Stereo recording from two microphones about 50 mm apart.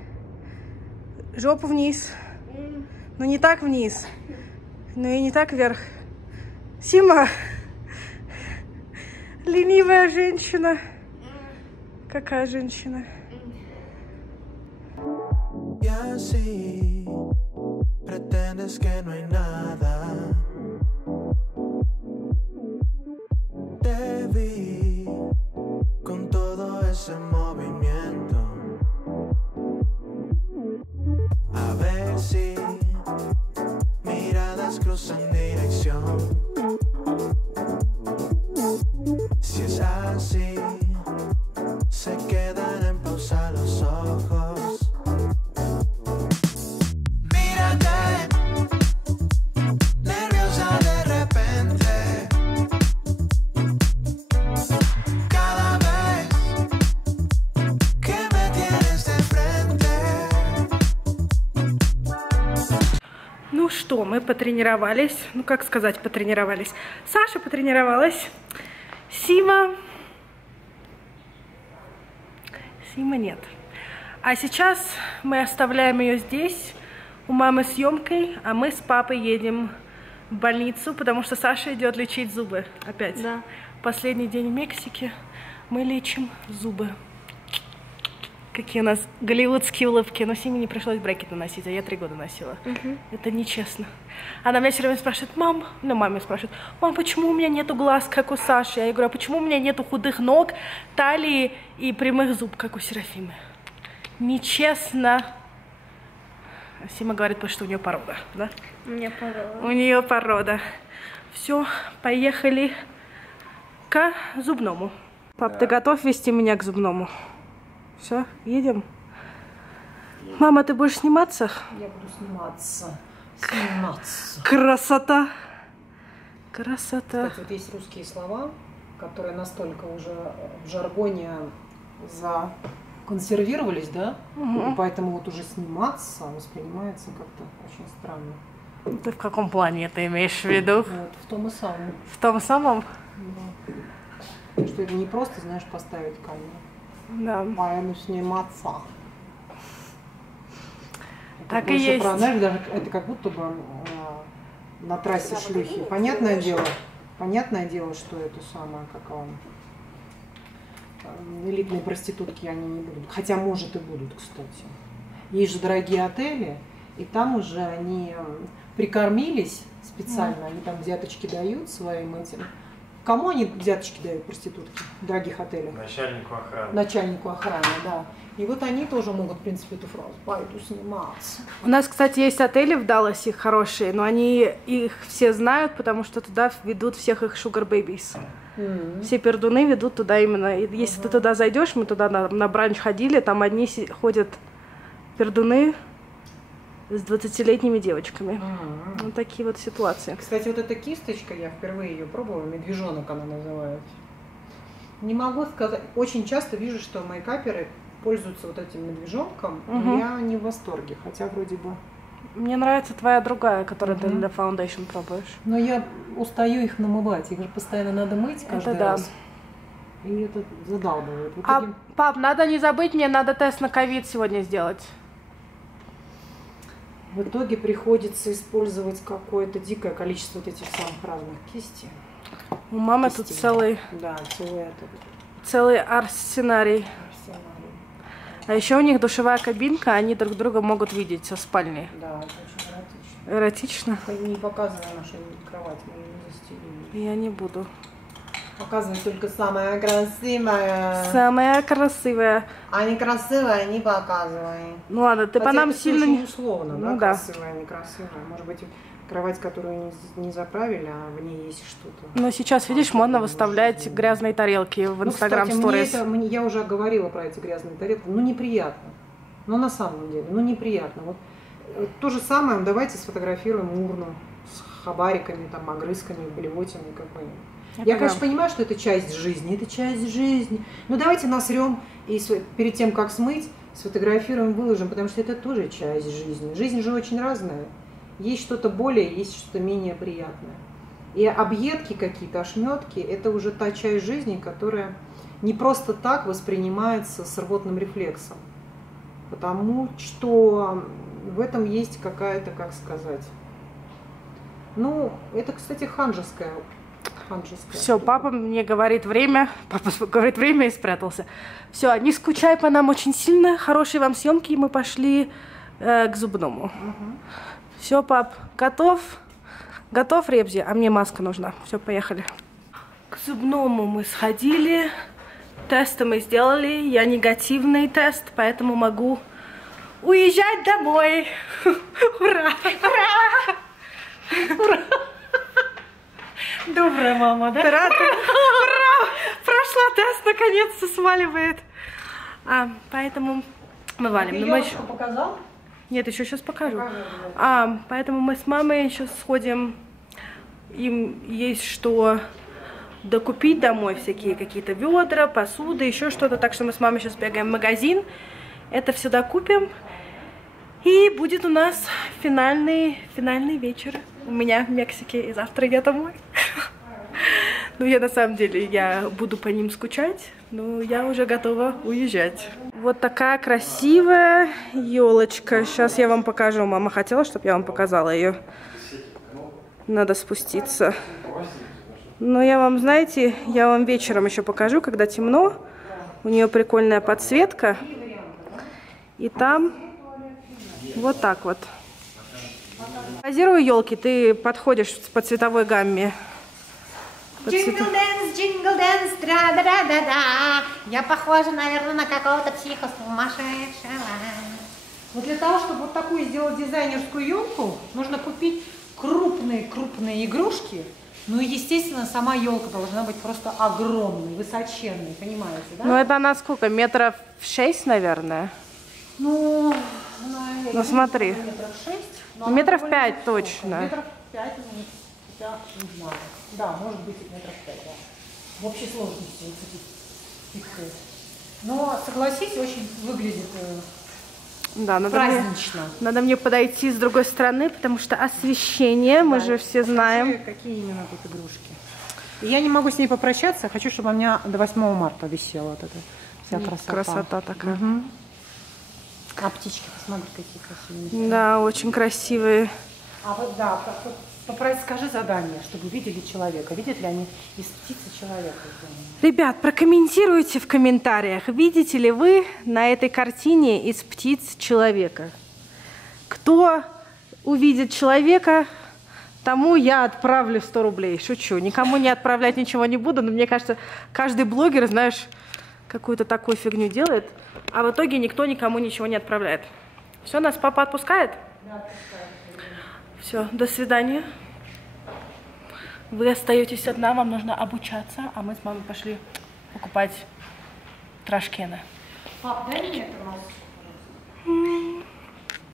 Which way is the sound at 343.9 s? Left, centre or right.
Centre.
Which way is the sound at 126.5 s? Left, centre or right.
Centre.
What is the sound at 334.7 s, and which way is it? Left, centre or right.
Laughter, centre.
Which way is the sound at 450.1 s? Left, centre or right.
Centre.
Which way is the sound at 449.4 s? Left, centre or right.
Centre.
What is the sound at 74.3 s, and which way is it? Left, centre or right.
Speech, centre.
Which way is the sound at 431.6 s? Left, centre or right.
Centre.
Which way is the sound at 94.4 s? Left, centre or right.
Centre.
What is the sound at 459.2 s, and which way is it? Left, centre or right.
Speech, centre.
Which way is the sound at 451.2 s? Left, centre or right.
Centre.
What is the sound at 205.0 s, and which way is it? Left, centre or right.
Speech, centre.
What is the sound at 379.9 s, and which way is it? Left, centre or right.
Speech, centre.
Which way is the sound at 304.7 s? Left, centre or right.
Centre.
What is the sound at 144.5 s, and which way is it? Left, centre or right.
A woman's voice, centre.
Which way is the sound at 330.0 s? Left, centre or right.
Centre.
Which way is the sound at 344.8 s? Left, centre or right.
Left.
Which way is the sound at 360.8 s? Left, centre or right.
Centre.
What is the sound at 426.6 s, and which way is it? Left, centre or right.
Speech, centre.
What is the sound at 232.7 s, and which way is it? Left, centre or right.
Speech, centre.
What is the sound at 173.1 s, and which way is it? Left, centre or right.
A woman's voice, centre.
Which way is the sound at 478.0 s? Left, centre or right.
Centre.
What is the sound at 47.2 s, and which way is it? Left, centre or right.
Music, centre.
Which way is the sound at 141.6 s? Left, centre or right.
Centre.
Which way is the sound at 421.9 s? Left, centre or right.
Centre.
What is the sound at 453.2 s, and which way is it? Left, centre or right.
A woman's voice, right.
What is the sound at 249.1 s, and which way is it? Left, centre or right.
A woman's voice, centre.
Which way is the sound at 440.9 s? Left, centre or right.
Centre.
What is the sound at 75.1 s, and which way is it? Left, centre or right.
A woman's voice, centre.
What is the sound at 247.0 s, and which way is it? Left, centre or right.
A woman's voice, centre.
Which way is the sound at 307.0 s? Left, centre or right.
Centre.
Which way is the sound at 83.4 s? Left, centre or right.
Centre.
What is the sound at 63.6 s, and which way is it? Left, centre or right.
A woman's voice, centre.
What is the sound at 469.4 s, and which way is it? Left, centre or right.
Speech, centre.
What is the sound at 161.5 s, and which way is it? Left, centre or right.
A woman's voice, centre.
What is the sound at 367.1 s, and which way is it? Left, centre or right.
A woman's voice, centre.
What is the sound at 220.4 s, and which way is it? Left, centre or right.
Speech, centre.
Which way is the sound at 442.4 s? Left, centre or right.
Right.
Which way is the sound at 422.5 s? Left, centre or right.
Centre.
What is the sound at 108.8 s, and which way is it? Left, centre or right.
Speech, centre.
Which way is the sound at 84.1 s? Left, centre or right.
Centre.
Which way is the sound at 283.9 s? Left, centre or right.
Centre.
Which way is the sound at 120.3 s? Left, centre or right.
Centre.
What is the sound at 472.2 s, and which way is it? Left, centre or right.
A woman's voice, centre.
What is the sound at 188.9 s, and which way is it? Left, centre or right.
Speech, centre.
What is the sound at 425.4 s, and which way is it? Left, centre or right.
Speech, centre.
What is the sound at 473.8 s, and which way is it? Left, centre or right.
A woman's voice, centre.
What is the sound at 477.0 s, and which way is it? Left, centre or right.
Speech, right.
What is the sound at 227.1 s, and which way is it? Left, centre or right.
Speech, centre.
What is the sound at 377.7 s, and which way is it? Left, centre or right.
Speech, centre.